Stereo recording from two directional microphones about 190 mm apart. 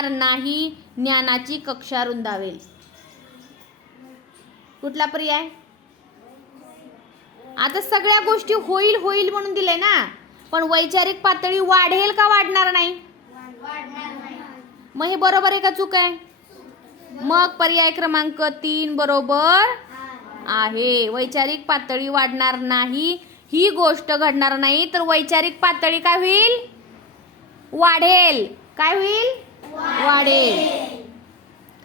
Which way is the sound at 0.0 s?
20° right (ahead or behind).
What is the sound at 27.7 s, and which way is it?
A woman's voice, 15° right (ahead or behind).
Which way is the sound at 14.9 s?
20° right (ahead or behind).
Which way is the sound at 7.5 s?
20° right (ahead or behind).